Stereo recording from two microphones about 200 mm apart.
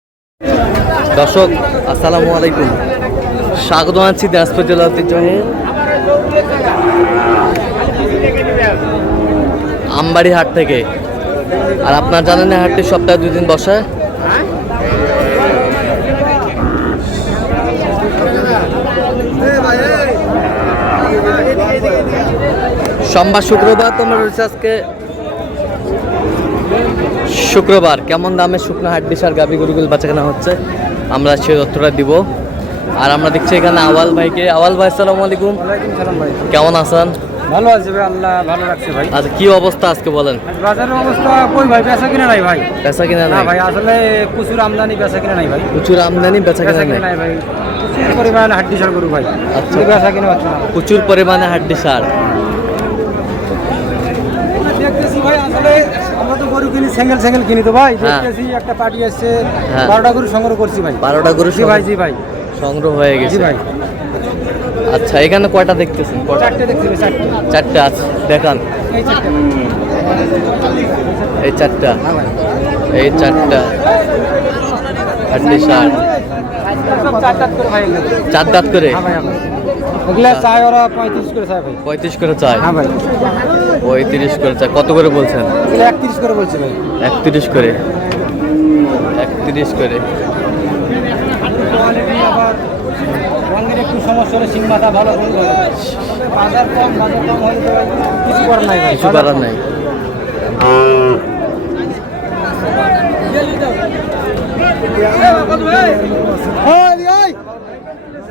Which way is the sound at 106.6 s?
45° left (ahead or behind).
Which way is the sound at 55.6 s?
35° right (ahead or behind).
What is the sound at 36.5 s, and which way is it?
Speech, centre (ahead or behind).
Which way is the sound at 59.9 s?
20° right (ahead or behind).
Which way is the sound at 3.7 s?
Centre (ahead or behind).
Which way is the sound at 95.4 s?
30° right (ahead or behind).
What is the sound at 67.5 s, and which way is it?
Speech, 5° right (ahead or behind).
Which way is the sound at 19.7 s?
60° right (ahead or behind).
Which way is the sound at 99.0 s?
10° right (ahead or behind).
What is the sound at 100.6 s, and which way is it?
Cattle, 50° left (ahead or behind).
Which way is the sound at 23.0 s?
Centre (ahead or behind).